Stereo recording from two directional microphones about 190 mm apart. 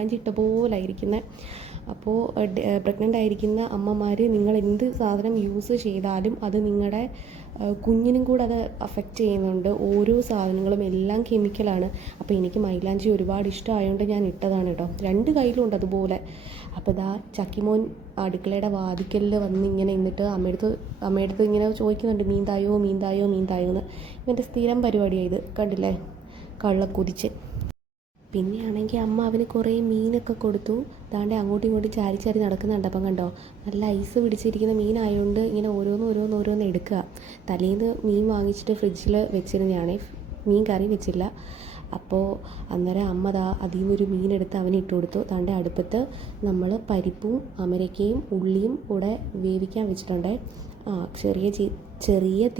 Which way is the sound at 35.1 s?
30° right (ahead or behind).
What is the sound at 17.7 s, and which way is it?
A woman's voice, 30° right (ahead or behind).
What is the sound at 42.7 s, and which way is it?
A woman's voice, 35° right (ahead or behind).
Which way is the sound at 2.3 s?
35° right (ahead or behind).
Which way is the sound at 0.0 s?
35° right (ahead or behind).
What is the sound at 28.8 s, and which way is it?
A woman's voice, 40° right (ahead or behind).